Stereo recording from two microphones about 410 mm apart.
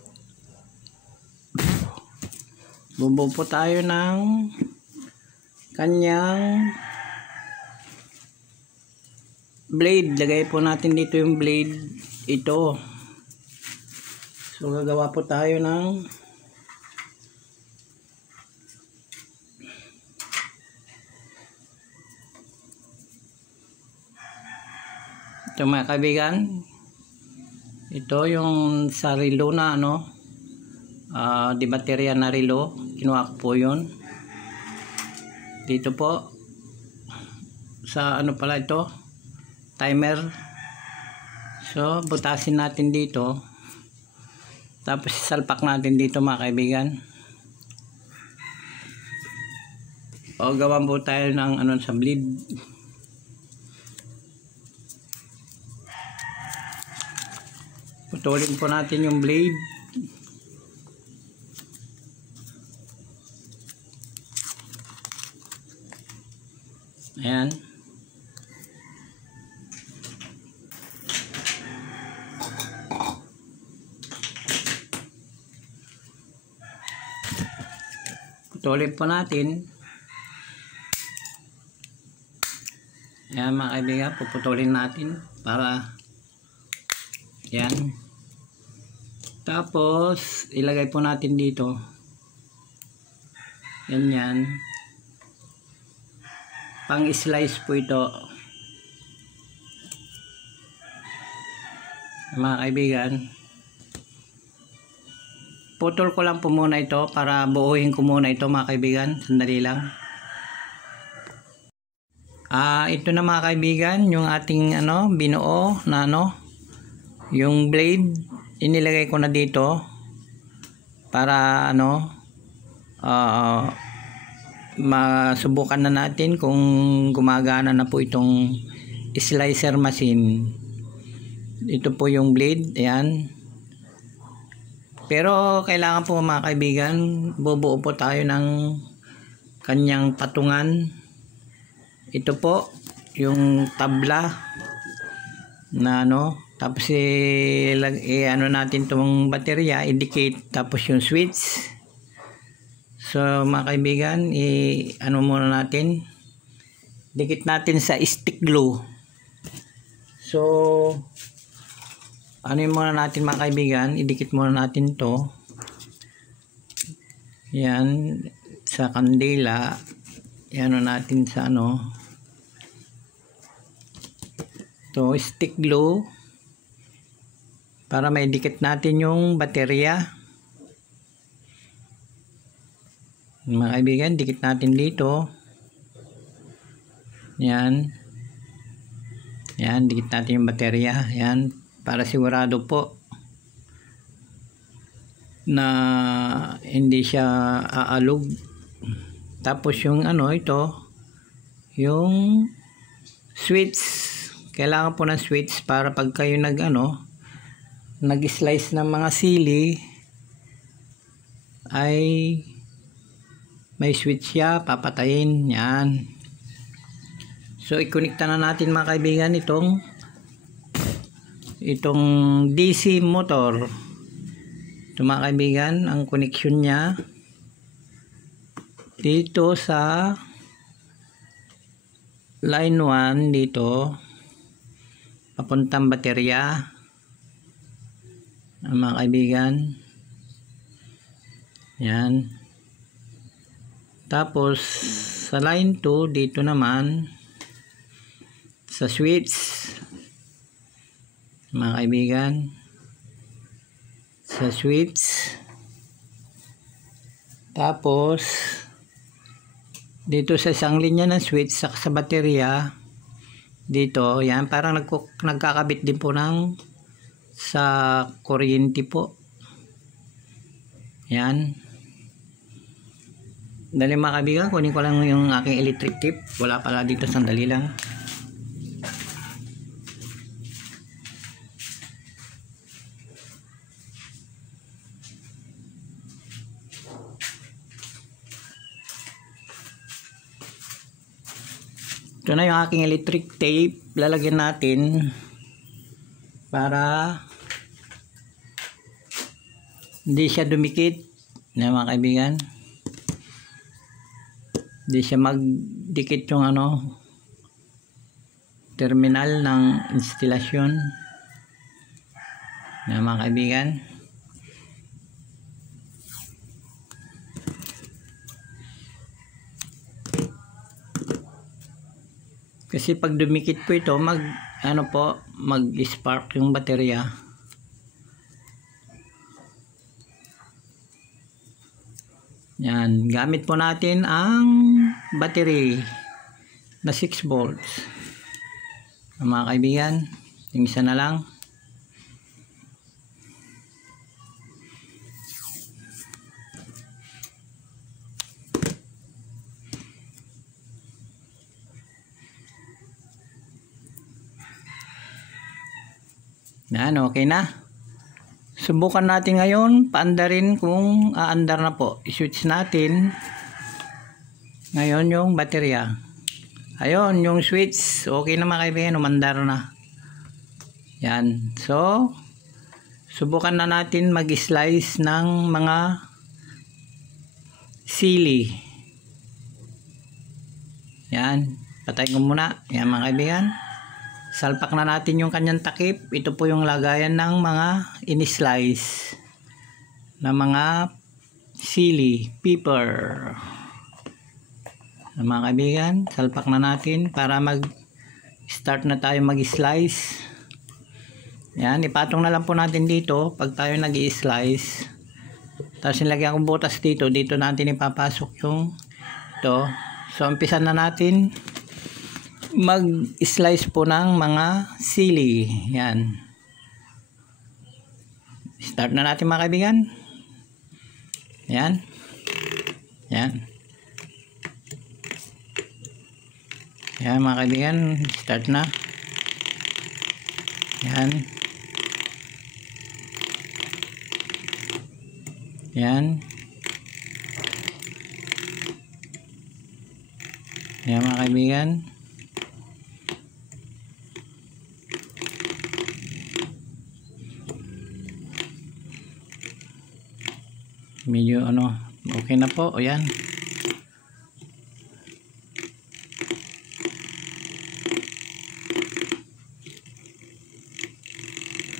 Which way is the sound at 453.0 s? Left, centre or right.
Right.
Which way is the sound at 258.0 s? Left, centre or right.
Right.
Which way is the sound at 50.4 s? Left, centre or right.
Right.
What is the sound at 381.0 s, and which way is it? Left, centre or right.
Speech, right.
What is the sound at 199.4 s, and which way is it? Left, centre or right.
Speech, right.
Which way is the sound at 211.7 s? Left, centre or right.
Right.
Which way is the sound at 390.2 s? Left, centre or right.
Right.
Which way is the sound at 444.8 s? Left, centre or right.
Right.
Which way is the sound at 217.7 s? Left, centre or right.
Right.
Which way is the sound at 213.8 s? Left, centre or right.
Right.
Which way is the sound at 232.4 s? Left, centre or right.
Right.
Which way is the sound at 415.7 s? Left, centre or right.
Right.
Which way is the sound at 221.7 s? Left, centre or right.
Right.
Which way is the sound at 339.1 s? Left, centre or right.
Right.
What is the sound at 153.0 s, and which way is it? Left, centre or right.
Speech, right.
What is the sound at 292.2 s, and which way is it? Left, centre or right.
Speech, right.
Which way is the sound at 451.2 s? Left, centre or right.
Right.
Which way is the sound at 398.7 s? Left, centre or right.
Right.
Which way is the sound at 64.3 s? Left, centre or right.
Right.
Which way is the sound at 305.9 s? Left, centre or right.
Right.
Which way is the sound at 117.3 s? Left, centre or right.
Right.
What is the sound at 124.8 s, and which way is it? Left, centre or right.
Speech, right.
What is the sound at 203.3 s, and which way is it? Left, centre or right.
A woman's voice, right.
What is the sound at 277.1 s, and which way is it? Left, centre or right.
Speech, right.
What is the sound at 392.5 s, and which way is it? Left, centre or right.
Speech, right.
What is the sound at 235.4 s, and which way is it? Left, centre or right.
Speech, right.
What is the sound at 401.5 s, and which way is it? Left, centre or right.
Speech, right.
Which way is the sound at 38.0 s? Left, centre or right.
Right.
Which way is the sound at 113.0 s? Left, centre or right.
Right.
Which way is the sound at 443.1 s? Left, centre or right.
Right.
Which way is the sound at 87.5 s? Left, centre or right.
Right.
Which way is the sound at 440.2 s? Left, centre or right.
Right.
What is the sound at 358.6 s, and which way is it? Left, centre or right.
Speech, right.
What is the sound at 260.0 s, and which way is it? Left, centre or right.
Speech, right.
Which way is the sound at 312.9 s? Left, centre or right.
Right.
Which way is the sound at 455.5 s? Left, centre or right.
Right.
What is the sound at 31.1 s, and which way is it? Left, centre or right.
Speech, right.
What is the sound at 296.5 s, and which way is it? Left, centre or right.
Speech, right.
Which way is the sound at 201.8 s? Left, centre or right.
Right.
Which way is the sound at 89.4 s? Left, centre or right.
Right.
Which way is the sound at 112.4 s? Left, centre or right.
Right.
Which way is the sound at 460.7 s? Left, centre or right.
Right.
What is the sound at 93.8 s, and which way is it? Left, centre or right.
Speech, right.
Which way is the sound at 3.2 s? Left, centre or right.
Right.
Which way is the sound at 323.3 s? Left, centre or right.
Right.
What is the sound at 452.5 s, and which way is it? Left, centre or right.
Speech, right.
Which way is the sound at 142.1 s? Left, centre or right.
Right.